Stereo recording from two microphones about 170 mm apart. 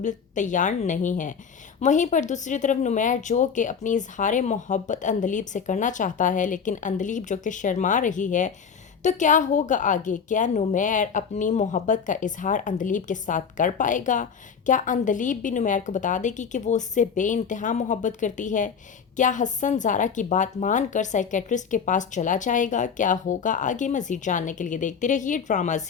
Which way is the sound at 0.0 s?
45° left (ahead or behind).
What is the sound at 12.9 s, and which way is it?
A woman's voice, 50° left (ahead or behind).